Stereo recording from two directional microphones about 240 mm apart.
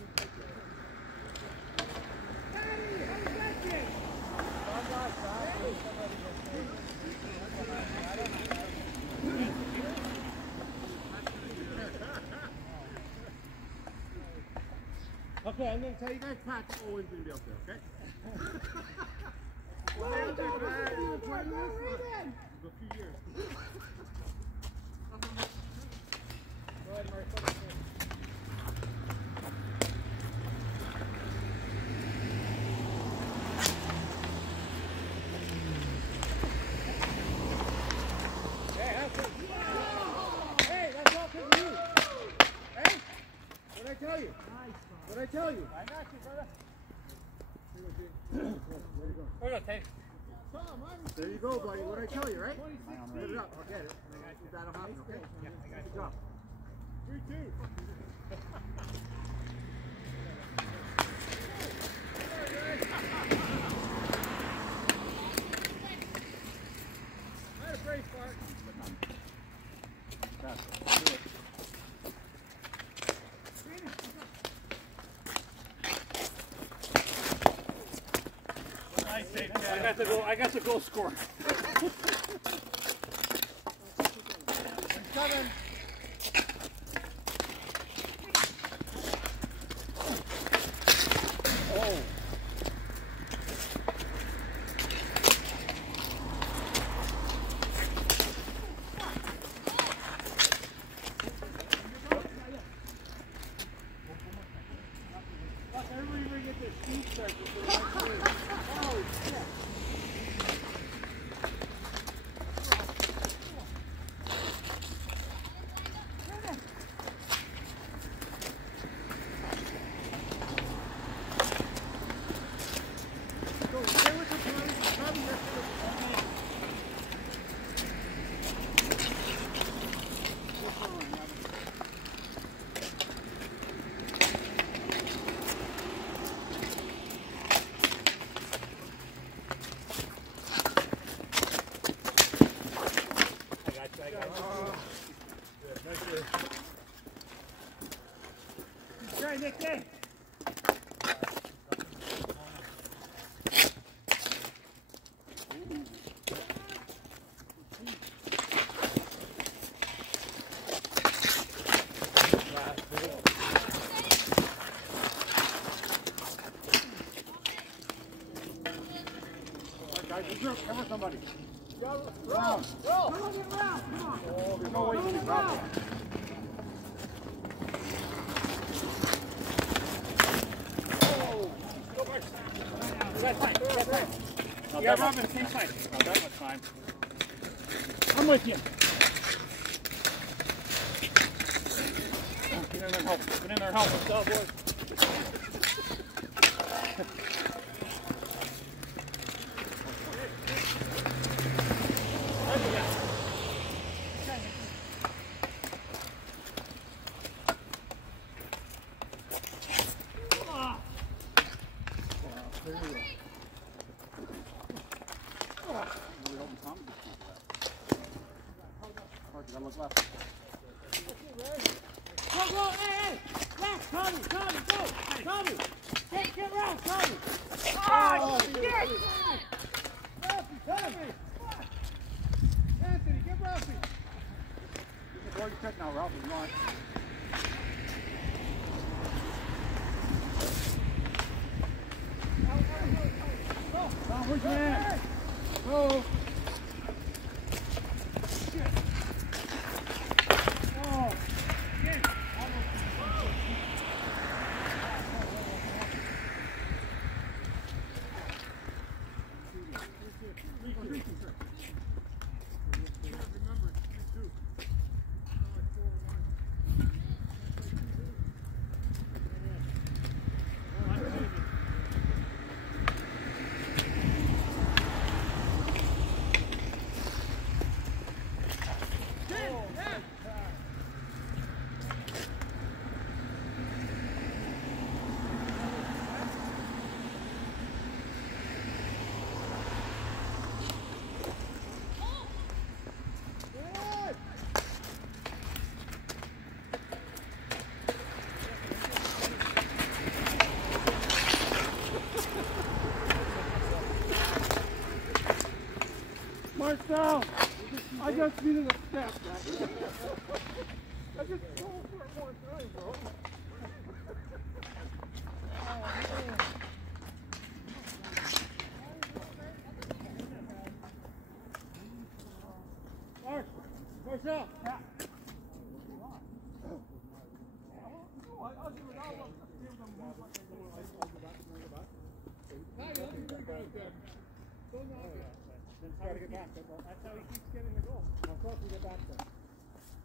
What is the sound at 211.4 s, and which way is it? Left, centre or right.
Chop, centre.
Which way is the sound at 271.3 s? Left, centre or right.
Left.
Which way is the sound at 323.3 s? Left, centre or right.
Centre.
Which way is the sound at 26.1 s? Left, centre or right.
Centre.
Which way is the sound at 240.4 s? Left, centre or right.
Centre.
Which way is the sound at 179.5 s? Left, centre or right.
Centre.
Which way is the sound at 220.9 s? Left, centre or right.
Right.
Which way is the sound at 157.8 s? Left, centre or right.
Right.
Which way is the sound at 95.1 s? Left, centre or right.
Left.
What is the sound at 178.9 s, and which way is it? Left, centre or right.
Walk, centre.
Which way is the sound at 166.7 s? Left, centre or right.
Left.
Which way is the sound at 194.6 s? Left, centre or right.
Centre.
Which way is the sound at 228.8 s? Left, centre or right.
Right.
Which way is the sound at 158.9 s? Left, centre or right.
Right.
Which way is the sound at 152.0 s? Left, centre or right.
Centre.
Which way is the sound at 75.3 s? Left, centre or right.
Centre.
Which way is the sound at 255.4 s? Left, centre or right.
Left.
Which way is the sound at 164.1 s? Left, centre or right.
Centre.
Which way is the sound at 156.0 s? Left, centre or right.
Right.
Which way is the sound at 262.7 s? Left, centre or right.
Right.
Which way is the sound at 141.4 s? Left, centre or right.
Centre.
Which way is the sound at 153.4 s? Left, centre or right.
Right.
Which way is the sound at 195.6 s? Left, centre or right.
Right.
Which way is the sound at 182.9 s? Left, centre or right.
Centre.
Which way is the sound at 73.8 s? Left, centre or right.
Centre.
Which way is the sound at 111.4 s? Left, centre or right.
Centre.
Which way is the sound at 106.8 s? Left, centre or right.
Right.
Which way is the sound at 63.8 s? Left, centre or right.
Centre.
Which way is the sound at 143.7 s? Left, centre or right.
Centre.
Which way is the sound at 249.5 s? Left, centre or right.
Centre.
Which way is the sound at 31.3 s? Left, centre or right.
Left.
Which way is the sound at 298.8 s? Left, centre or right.
Centre.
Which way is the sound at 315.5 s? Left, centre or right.
Centre.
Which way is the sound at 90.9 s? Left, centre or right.
Centre.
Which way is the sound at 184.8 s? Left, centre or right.
Centre.